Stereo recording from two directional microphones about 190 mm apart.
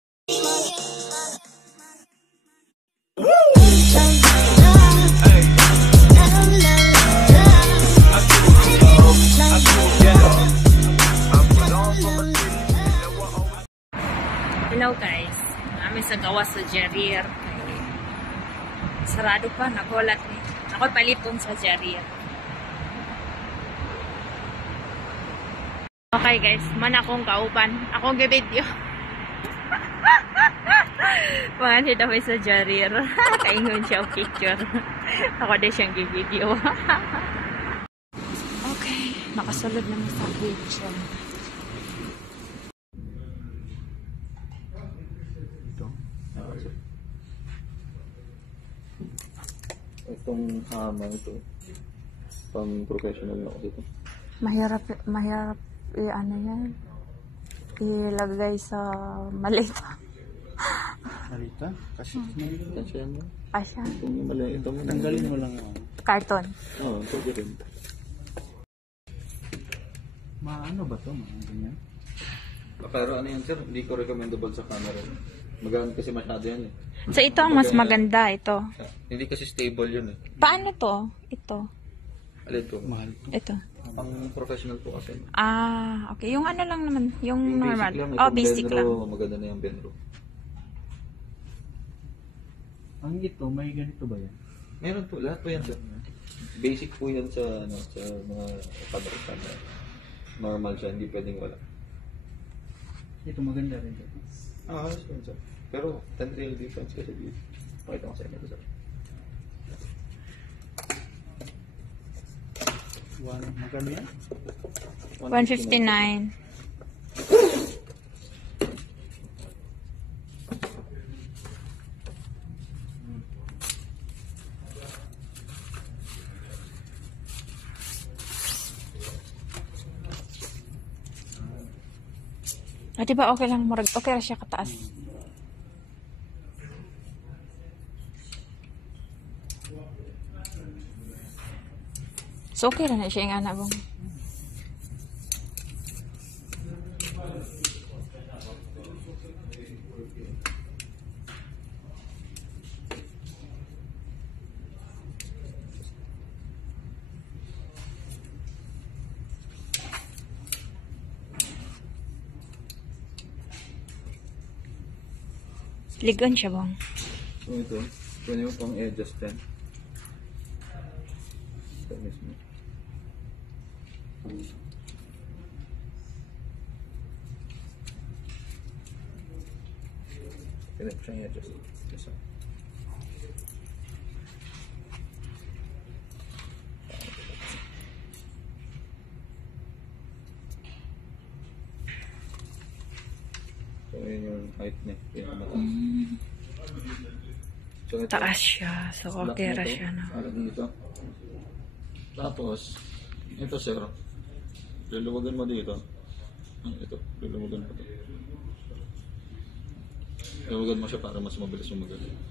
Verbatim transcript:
Hello guys, kami sa gawas sa Jarir. Sarado pa, nagulat ni. Ako paliton sa Jarir. Okay guys, man akong kauban. Akong gibidyo. Mga daw sa Jarir. Kaingon siya picture. Ako din siyang gibidyo. Okay, nakasulod naman sa kitchen. Itong hama ito, pang professional na ako dito. Mahirap, mahirap i-ano yan, ilagay sa malita. Malita? Kasi malita? Kasi yan mo? Asya? Itong malita mo. Tanggalin mo lang yan. Karton? Oo, pwede rin. Maano ba ito? Maano ganyan? Pero ano yan sir, hindi ko recommendable sa camera. Maganda kasi masyado yan eh. So ito ang mas maganda, ito. Hindi kasi stable yun eh. Paano to? Ito? Alin to? Mahal to. Ito? Ang professional po kasi. Ah, okay. Yung ano lang naman, yung, yung normal. Lang, oh, basic Benro, lang. Maganda na yung Benro. Ang ito, may ganito ba yan? Meron po, lahat po yan sir. Basic po yan sa, ano, sa mga camera. Normal siya, hindi pwedeng wala. Ito maganda rin. Ah, ayos po sir. Pero, ten real difference kasi dito. Pakita ko sa inyo ito, sir. One, magkano yan? one fifty-nine. Ah, diba okay lang? Okay na siya kataas. So, okay na siya yung anak mong. Ligon siya bang? So, ito. Pwede mo pang i-adjust yan. Ito mismo. Pwede mo siyang i-adjust. Yes, sir. So, yun yung height niya. Mm. So, ito, taas siya. So, okay ra siya. No? Dito. Tapos, ito sir, luluwagan mo dito. Ito, luluwagan mo ito. Luluwagan mo siya para mas mabilis umagal.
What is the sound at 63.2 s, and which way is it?
A woman's voice, 10° left (ahead or behind).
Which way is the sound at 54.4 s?
15° left (ahead or behind).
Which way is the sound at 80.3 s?
25° left (ahead or behind).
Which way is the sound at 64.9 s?
70° left (ahead or behind).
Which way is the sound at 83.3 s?
45° left (ahead or behind).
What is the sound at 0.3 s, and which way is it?
Music, centre (ahead or behind).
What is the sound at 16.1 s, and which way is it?
Speech, 5° right (ahead or behind).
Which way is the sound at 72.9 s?
55° left (ahead or behind).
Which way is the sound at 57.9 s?
15° left (ahead or behind).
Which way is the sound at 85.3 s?
Centre (ahead or behind).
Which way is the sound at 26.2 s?
10° left (ahead or behind).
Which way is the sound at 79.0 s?
60° left (ahead or behind).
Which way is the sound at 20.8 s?
5° right (ahead or behind).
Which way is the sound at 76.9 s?
15° left (ahead or behind).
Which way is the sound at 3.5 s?
Centre (ahead or behind).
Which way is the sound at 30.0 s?
Centre (ahead or behind).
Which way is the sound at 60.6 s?
10° left (ahead or behind).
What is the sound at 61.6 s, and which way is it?
Speech, 60° left (ahead or behind).